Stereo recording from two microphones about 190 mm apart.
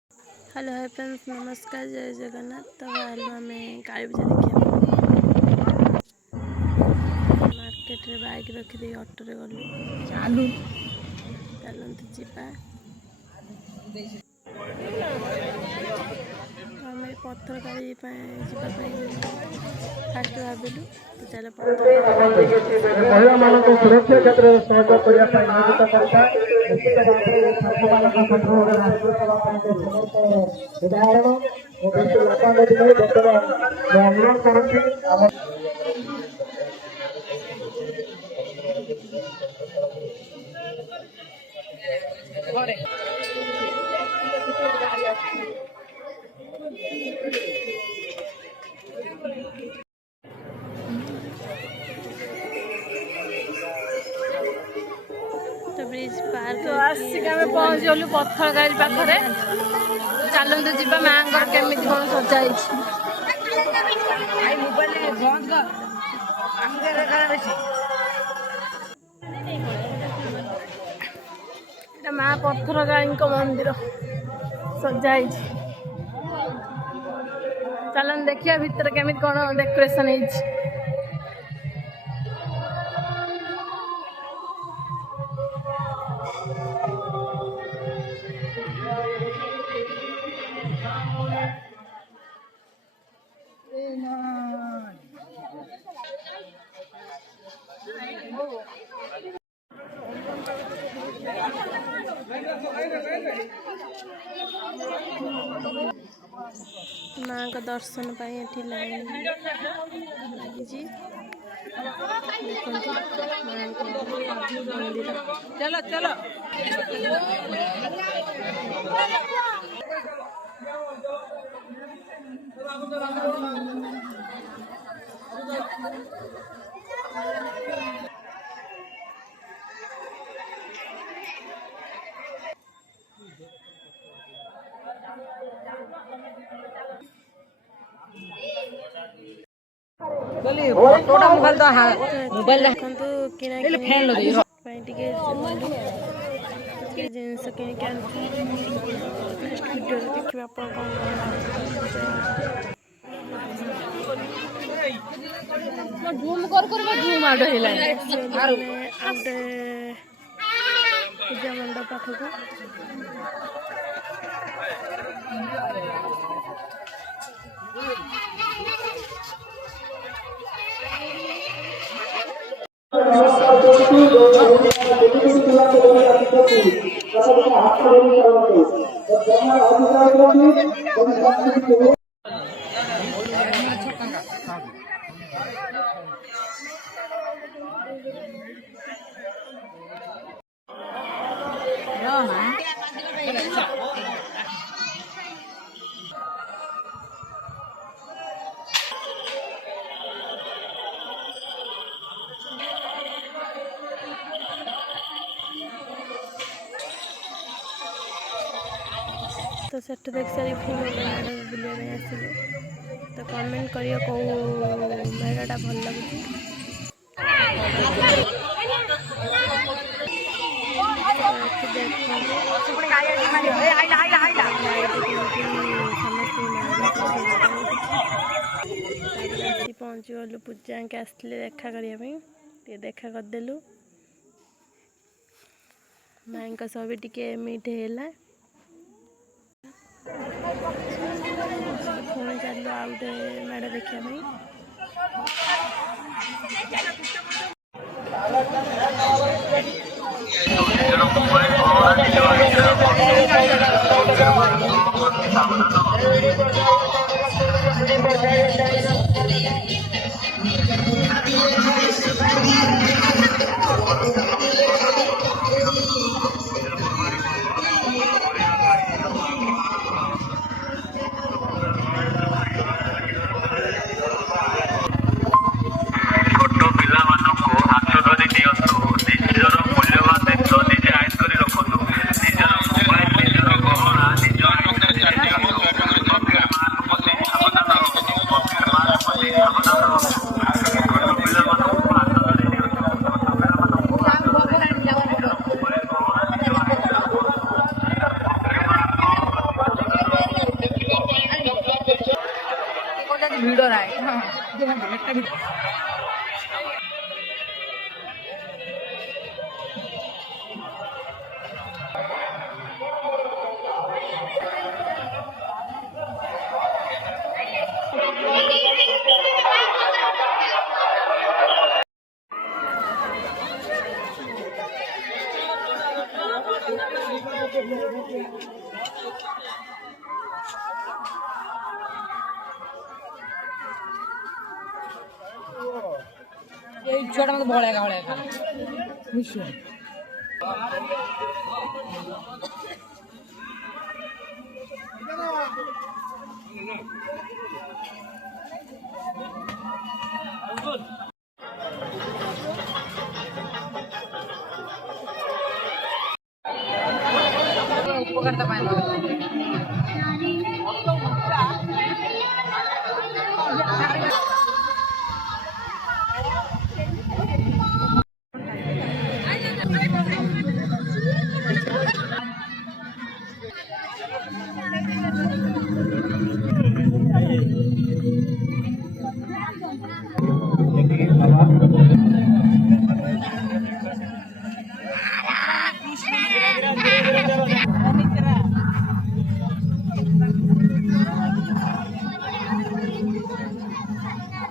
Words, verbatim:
Hello high friends, ନମସ୍କାର, ଜୟ ଜଗନ୍ନାଥ। ତ ଆଲୁ ଆମେ କାଳୀ ପୂଜା ଦେଖିବା ମାର୍କେଟରେ ବାଇକ୍ ରଖିଦେଇ ଅଟୋରେ ଗଲୁ। ଚାଲୁ ଚାଲନ୍ତୁ ଯିବା। ଆମେ ପଥର କାଳି ପାଇଁ ଯିବା ପାଇଁ ଫାଷ୍ଟ ଭାବିଲୁ, ତ ଚାଲ ମହିଳାମାନଙ୍କ ସୁରକ୍ଷା କ୍ଷେତ୍ରରେ ସହଯୋଗ କରିବା ପାଇଁ ନିୟୋଜିତ କରିଥାଏ। ନିଶ୍ଚିତ ଭାବରେ ଛାତ୍ରମାନଙ୍କ କ୍ଷେତ୍ରରେ ରାଷ୍ଟ୍ର ସେବା ପାଇଁ ଉଦାହରଣ ଓ ବେଶୀ ଲୋକଙ୍କ ଦିନରେ ବର୍ତ୍ତମାନ ମୁଁ ଅନୁରୋଧ କରୁଛି ଆମ ଘରେ ब्रिज पार आसिक आम पहुँच गलु पत्थर गाड़ी पाखे। चलतु जी माँ केमी कौन सजाई माँ पत्थर गाड़ी मंदिर सजाई। चलन देखिए भितर केमी कौन डेकोरेशन है। माँ का दर्शन पाई एठी लाइन लगी जी। देखो माँ को मंदिर चलो चलो मोबाइल देखो किना फैन लगे जिनस किन नेक्स्ट वीडियो देखिए आप झूम कर कर झूम आड हेला आउटे पूजा मंडप पाखक तो सेठ देख सारी फुल बुलिया आसिलु तो कमेंट करियो को मेलाटा भल लगुची पहुँची गलु पूजा के आसले देखा करने देखा करदेलु माँ सह भी टिके मीट है पुणी चलो आ गए मेढ़ देखा भिड़ ना छोटा मतलब बड़ेगा बड़ेगा निश्चय उपकारता पाहिजे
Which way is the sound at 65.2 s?
55° left (ahead or behind).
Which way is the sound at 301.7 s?
45° right (ahead or behind).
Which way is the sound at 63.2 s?
55° left (ahead or behind).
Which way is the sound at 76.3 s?
25° right (ahead or behind).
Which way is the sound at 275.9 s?
10° right (ahead or behind).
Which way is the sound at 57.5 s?
10° right (ahead or behind).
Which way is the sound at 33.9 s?
55° right (ahead or behind).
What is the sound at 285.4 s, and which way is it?
Vehicle, 60° right (ahead or behind).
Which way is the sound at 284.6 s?
65° right (ahead or behind).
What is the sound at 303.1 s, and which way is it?
A man's voice, 20° left (ahead or behind).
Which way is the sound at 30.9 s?
55° right (ahead or behind).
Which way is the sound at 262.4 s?
40° left (ahead or behind).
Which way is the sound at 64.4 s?
45° left (ahead or behind).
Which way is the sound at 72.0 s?
15° right (ahead or behind).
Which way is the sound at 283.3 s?
Centre (ahead or behind).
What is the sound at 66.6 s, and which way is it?
Speech, 55° left (ahead or behind).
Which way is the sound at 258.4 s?
25° left (ahead or behind).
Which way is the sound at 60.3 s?
15° right (ahead or behind).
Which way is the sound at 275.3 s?
10° right (ahead or behind).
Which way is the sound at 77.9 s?
10° right (ahead or behind).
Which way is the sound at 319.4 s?
Centre (ahead or behind).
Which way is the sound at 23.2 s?
55° right (ahead or behind).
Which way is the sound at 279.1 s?
5° right (ahead or behind).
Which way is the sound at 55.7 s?
Centre (ahead or behind).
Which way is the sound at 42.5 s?
45° left (ahead or behind).